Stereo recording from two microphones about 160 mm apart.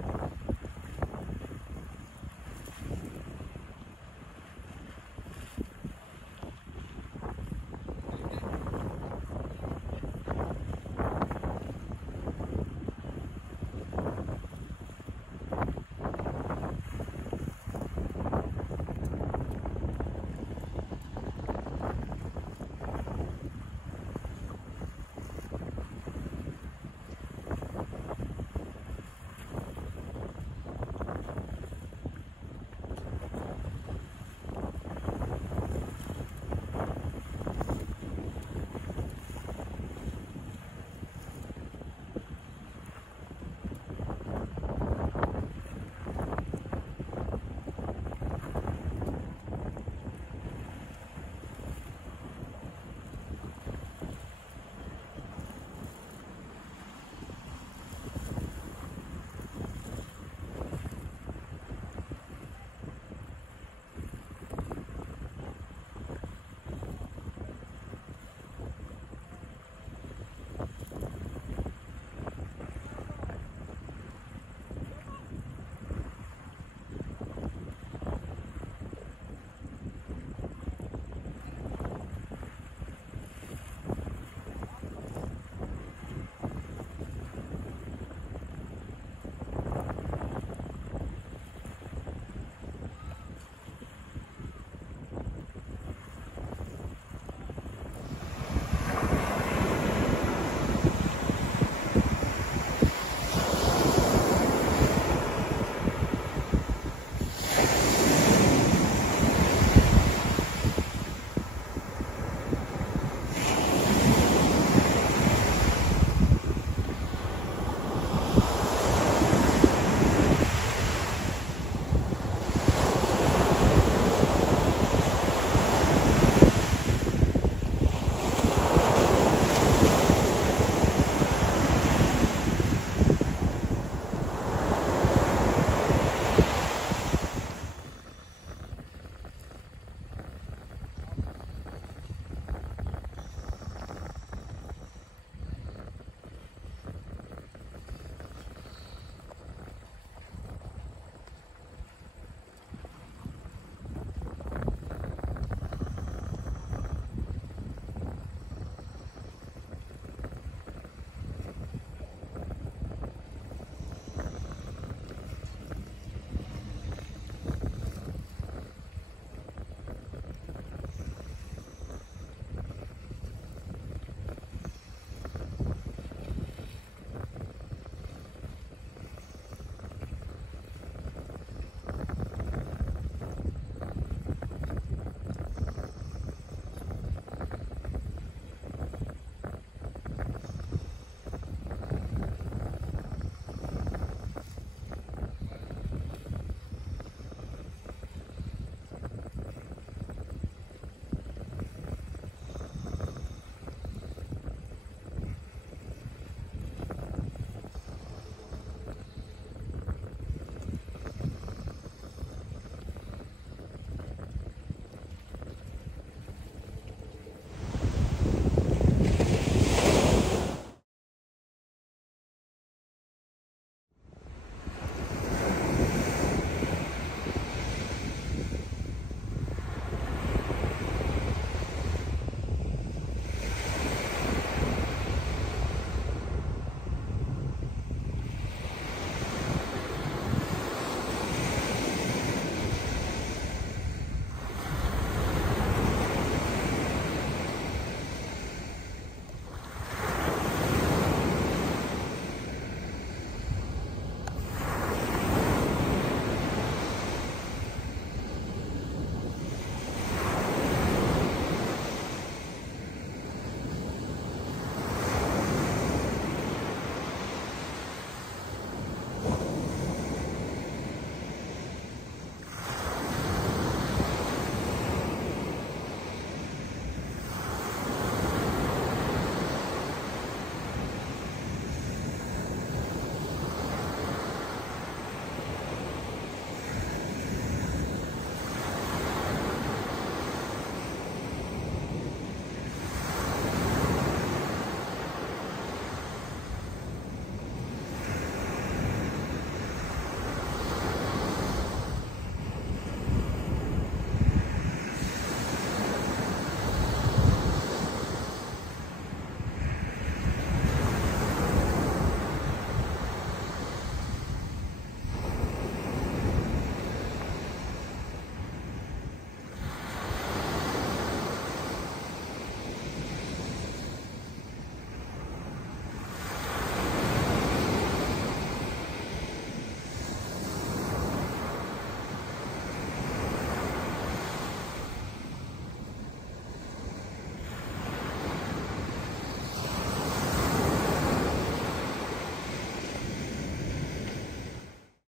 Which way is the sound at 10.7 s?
Centre (ahead or behind).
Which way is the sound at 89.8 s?
Centre (ahead or behind).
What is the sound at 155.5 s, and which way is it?
Vehicle, 15° right (ahead or behind).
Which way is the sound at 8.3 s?
20° right (ahead or behind).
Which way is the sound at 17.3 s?
Centre (ahead or behind).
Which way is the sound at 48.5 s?
Centre (ahead or behind).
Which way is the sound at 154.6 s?
15° right (ahead or behind).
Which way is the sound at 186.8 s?
15° right (ahead or behind).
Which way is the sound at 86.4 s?
Centre (ahead or behind).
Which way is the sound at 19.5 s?
5° left (ahead or behind).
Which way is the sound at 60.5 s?
Centre (ahead or behind).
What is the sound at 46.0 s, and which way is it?
Boat, centre (ahead or behind).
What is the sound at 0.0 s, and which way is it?
Boat, centre (ahead or behind).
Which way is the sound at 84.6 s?
Centre (ahead or behind).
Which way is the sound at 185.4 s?
20° right (ahead or behind).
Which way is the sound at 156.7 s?
5° right (ahead or behind).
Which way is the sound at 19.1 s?
5° left (ahead or behind).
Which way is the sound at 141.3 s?
20° right (ahead or behind).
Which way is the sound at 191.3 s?
15° right (ahead or behind).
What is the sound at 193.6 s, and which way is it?
Vehicle, 20° right (ahead or behind).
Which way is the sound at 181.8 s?
15° right (ahead or behind).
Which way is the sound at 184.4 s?
15° right (ahead or behind).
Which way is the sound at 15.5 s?
5° right (ahead or behind).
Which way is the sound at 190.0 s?
15° right (ahead or behind).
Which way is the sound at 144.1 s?
20° right (ahead or behind).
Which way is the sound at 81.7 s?
Centre (ahead or behind).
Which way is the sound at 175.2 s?
20° right (ahead or behind).